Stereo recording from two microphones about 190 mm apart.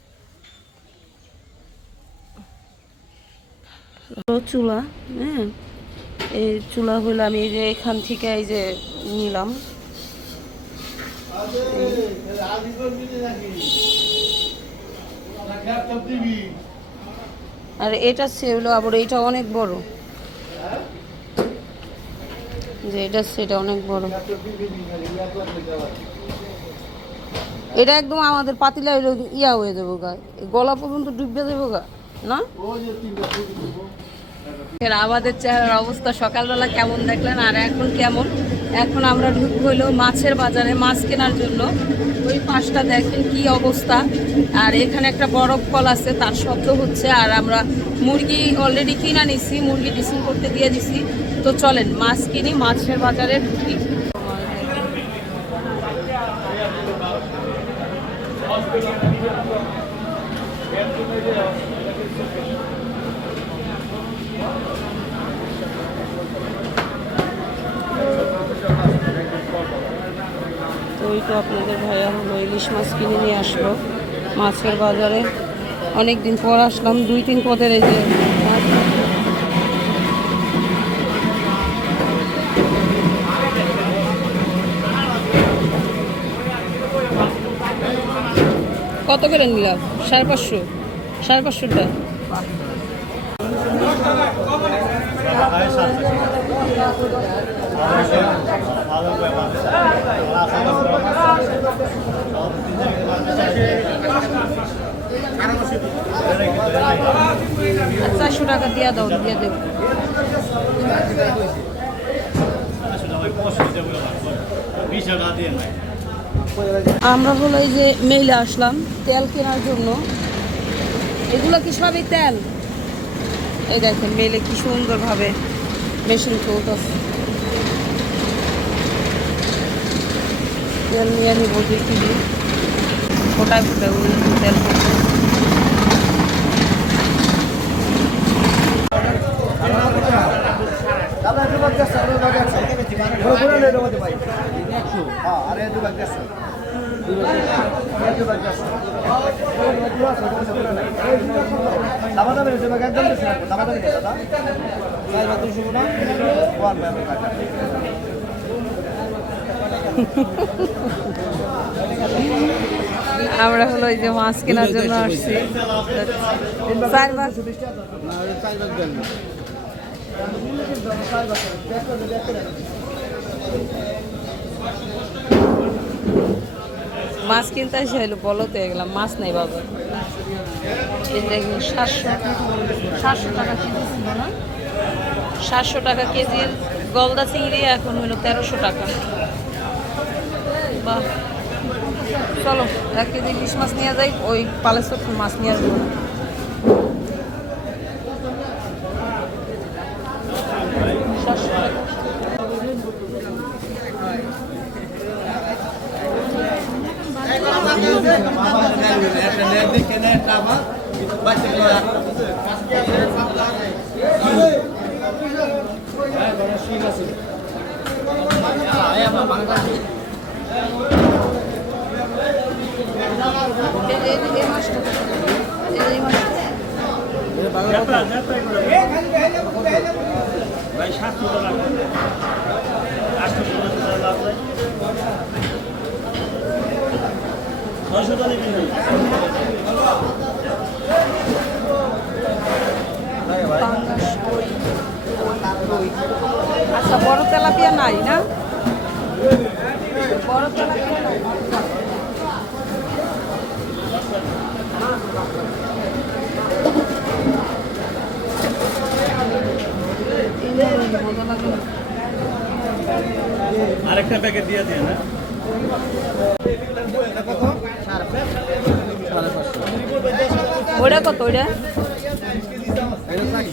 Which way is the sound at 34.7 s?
Centre (ahead or behind).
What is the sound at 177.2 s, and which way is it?
A woman's voice, 15° right (ahead or behind).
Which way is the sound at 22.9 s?
20° right (ahead or behind).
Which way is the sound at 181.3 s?
5° left (ahead or behind).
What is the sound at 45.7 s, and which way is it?
A woman's voice, centre (ahead or behind).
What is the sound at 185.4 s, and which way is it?
A woman's voice, centre (ahead or behind).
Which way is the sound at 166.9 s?
15° right (ahead or behind).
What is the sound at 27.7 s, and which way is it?
A man's voice, 15° right (ahead or behind).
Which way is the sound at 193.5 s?
15° left (ahead or behind).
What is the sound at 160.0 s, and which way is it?
Speech, centre (ahead or behind).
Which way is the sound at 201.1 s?
25° right (ahead or behind).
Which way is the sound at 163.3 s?
10° right (ahead or behind).